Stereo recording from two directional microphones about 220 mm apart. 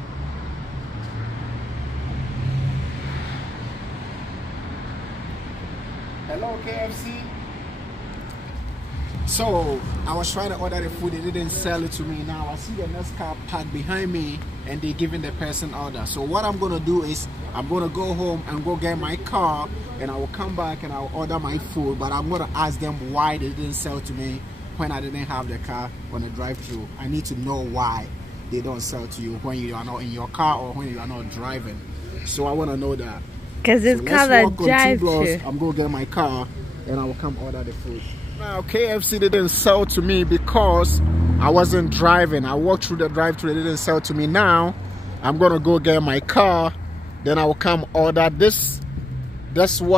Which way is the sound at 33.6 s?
5° right (ahead or behind).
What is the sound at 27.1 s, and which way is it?
A man's voice, 15° right (ahead or behind).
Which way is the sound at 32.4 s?
5° right (ahead or behind).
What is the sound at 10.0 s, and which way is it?
Speech, 10° right (ahead or behind).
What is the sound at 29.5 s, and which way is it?
Speech, centre (ahead or behind).